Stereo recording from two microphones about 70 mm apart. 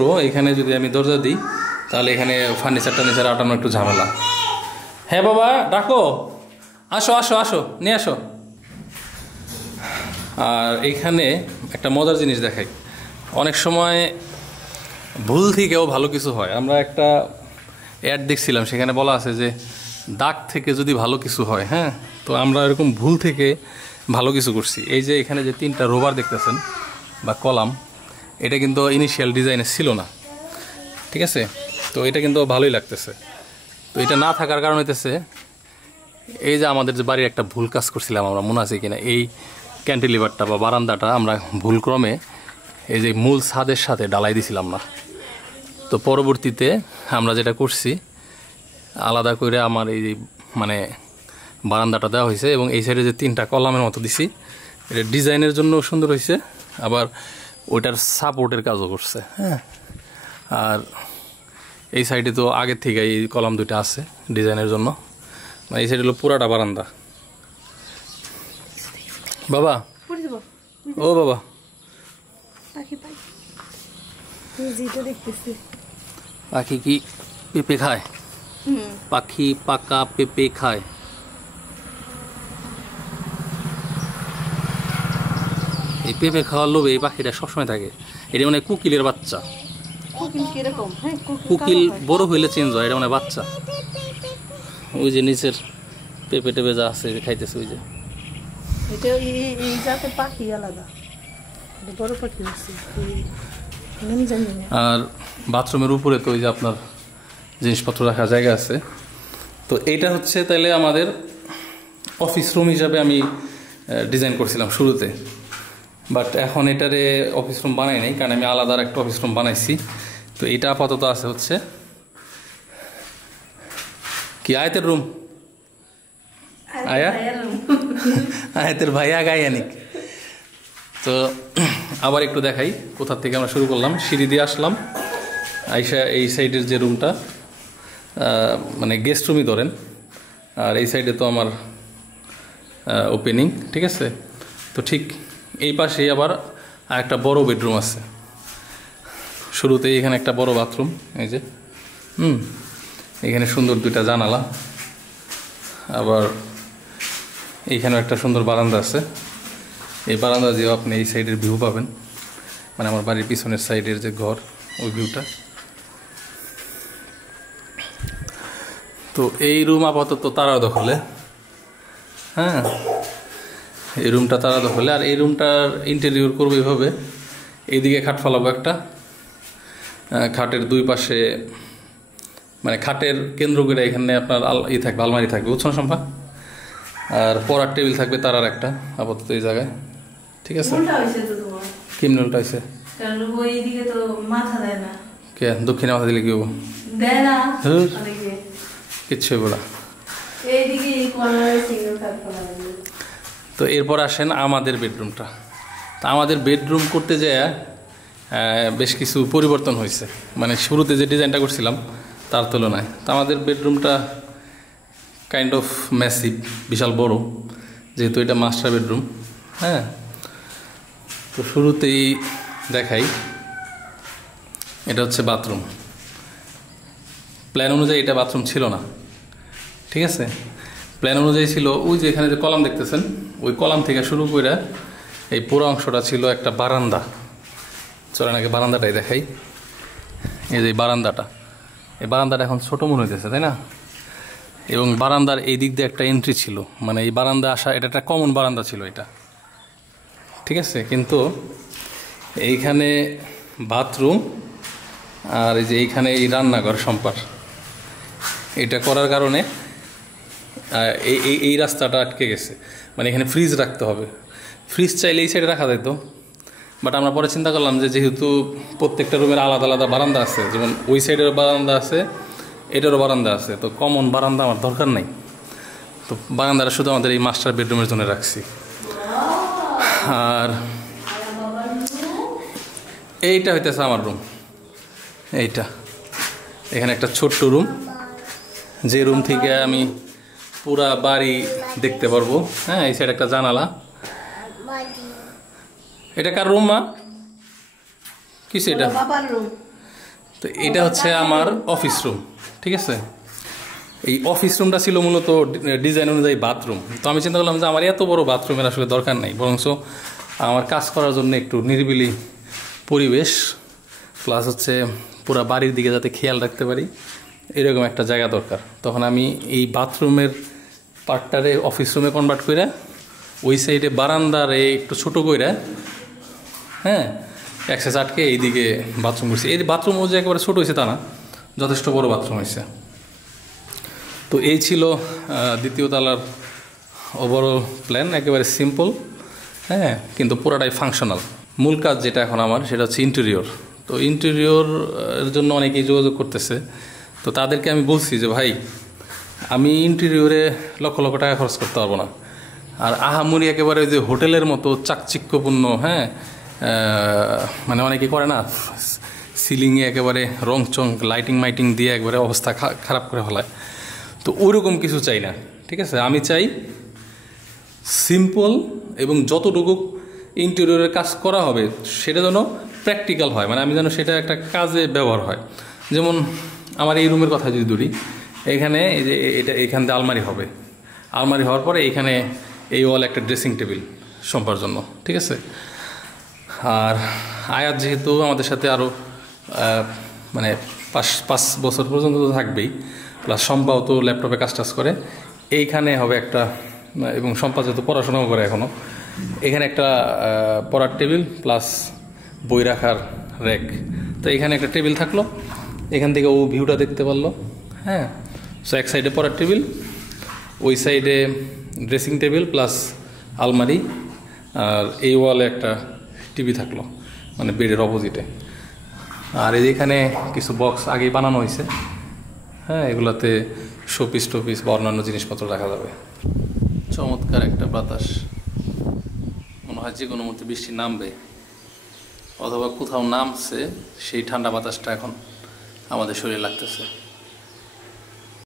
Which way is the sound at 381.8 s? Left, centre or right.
Centre.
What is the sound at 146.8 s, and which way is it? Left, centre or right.
A man's voice, centre.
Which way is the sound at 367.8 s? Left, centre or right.
Centre.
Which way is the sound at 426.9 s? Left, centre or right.
Centre.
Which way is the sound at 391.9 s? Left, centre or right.
Centre.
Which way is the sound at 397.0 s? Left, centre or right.
Centre.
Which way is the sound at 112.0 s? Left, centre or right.
Right.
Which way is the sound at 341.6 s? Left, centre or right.
Centre.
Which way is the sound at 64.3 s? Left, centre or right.
Centre.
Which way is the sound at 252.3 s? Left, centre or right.
Right.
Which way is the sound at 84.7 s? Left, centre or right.
Centre.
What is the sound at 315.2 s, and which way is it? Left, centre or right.
A man's voice, right.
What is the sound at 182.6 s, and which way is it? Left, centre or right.
Speech, centre.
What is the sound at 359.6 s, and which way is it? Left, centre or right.
Speech, centre.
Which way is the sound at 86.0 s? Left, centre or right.
Centre.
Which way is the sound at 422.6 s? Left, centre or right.
Centre.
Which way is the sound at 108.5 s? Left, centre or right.
Centre.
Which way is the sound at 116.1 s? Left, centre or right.
Right.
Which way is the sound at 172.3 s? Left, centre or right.
Centre.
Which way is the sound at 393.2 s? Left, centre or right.
Centre.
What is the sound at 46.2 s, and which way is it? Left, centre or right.
Speech, centre.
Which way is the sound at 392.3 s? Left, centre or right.
Centre.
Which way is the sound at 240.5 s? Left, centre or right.
Centre.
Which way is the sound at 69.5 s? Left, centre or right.
Right.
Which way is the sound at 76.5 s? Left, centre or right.
Centre.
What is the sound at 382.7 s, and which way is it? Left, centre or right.
A man's voice, centre.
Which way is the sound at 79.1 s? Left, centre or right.
Centre.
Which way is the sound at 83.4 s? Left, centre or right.
Right.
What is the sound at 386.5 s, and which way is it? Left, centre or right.
A man's voice, centre.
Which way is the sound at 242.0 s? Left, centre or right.
Right.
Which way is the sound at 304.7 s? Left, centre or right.
Centre.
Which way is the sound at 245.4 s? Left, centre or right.
Centre.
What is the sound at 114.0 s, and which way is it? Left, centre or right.
Speech, centre.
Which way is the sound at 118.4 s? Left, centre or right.
Centre.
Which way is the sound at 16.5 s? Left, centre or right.
Left.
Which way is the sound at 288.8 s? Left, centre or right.
Right.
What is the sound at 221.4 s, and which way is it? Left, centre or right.
Speech, right.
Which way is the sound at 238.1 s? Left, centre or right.
Right.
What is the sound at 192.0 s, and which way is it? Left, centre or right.
Speech, right.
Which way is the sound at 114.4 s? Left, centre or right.
Right.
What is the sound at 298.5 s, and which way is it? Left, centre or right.
Speech, centre.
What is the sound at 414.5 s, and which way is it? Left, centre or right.
A man's voice, centre.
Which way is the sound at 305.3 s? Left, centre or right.
Right.